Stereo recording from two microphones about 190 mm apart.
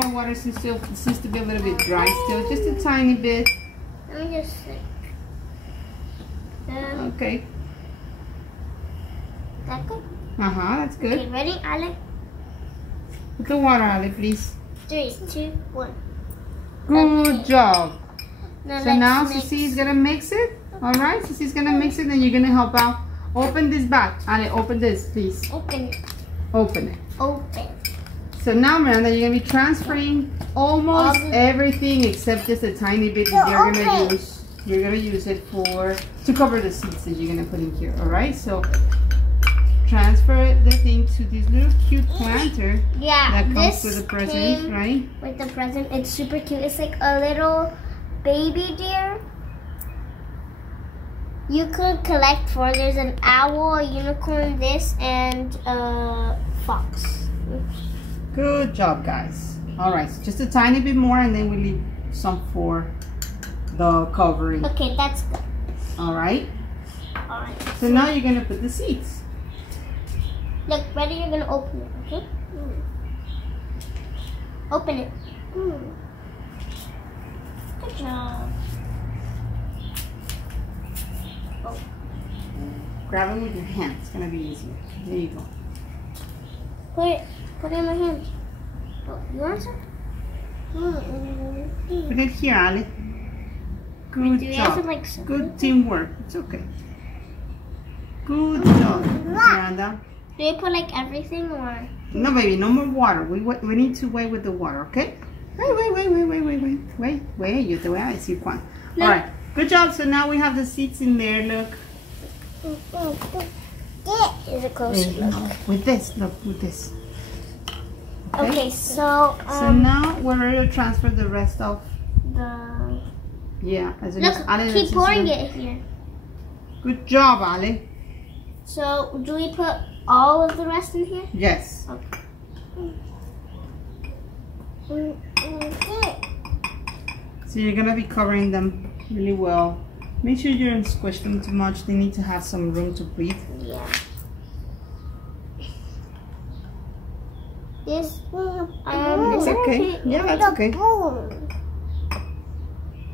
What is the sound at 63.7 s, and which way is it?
A woman's voice, 15° left (ahead or behind).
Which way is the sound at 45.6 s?
15° left (ahead or behind).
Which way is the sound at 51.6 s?
25° left (ahead or behind).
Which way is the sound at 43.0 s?
15° left (ahead or behind).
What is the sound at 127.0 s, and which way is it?
A woman's voice, 20° left (ahead or behind).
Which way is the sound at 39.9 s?
25° left (ahead or behind).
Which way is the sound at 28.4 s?
15° left (ahead or behind).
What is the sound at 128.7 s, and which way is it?
A child's voice, 5° left (ahead or behind).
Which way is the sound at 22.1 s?
10° left (ahead or behind).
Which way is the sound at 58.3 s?
25° left (ahead or behind).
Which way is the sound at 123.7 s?
15° left (ahead or behind).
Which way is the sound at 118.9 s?
10° left (ahead or behind).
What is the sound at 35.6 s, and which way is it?
Speech, 10° left (ahead or behind).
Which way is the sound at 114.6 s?
15° left (ahead or behind).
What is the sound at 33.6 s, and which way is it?
A woman's voice, 5° right (ahead or behind).